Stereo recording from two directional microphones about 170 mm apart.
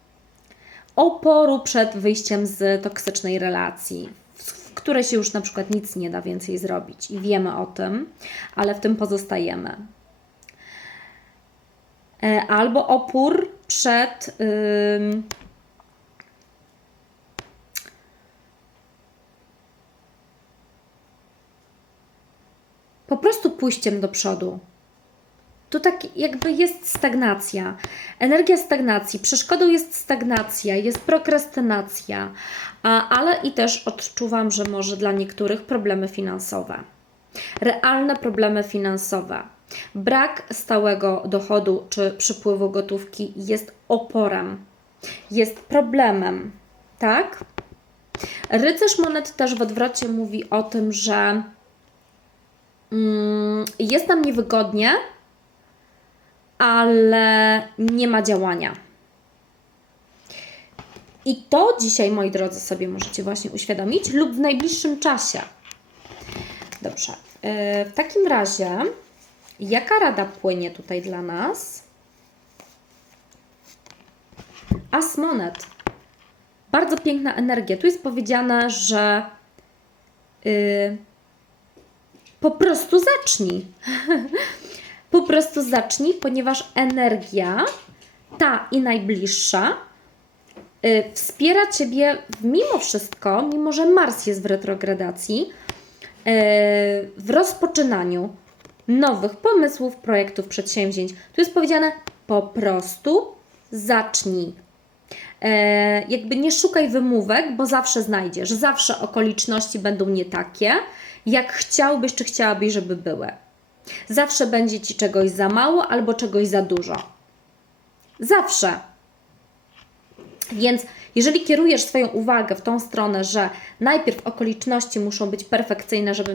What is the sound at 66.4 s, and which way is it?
A woman's voice, 20° right (ahead or behind).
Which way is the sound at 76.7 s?
20° right (ahead or behind).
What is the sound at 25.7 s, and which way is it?
A woman's voice, 20° right (ahead or behind).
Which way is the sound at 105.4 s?
20° right (ahead or behind).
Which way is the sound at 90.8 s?
20° right (ahead or behind).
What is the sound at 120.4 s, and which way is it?
Speech, 20° right (ahead or behind).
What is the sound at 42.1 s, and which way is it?
Speech, 20° right (ahead or behind).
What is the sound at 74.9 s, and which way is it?
A woman's voice, 20° right (ahead or behind).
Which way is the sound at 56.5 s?
20° right (ahead or behind).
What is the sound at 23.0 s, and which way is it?
A woman's voice, 20° right (ahead or behind).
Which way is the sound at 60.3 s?
15° right (ahead or behind).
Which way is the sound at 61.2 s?
15° right (ahead or behind).